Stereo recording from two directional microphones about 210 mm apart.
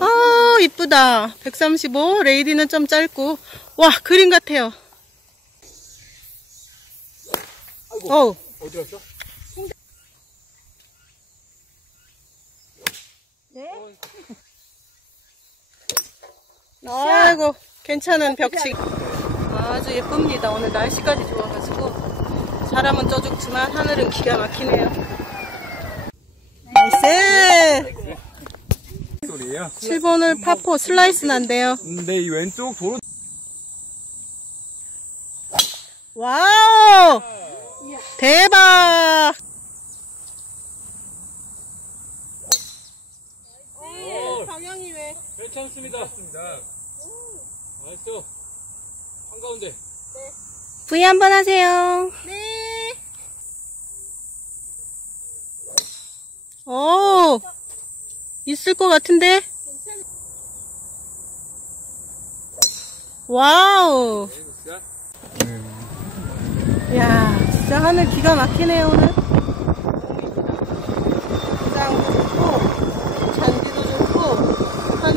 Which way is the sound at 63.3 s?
Centre (ahead or behind).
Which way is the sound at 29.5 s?
Centre (ahead or behind).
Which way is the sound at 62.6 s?
15° left (ahead or behind).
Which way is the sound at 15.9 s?
45° left (ahead or behind).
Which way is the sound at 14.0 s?
15° right (ahead or behind).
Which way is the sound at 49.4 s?
25° left (ahead or behind).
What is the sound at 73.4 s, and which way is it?
Vehicle, 20° right (ahead or behind).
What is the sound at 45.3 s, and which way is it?
Speech, 25° left (ahead or behind).